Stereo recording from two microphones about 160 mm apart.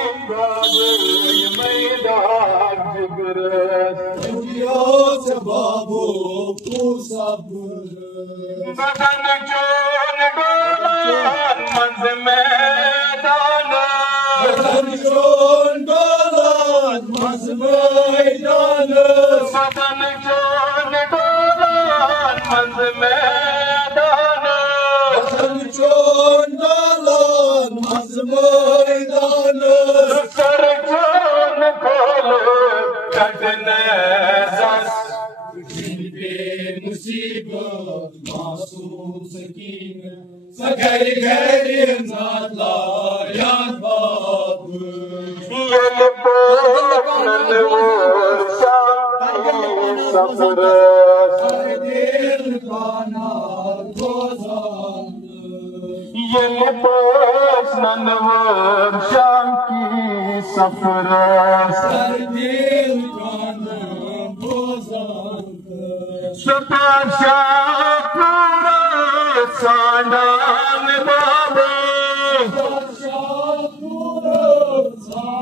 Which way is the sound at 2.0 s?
55° right (ahead or behind).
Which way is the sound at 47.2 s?
20° left (ahead or behind).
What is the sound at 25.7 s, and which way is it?
Chant, 40° left (ahead or behind).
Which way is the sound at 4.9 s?
40° left (ahead or behind).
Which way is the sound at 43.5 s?
65° left (ahead or behind).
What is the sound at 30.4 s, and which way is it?
Music, 5° left (ahead or behind).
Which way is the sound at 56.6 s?
40° left (ahead or behind).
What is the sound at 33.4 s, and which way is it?
Mantra, 5° left (ahead or behind).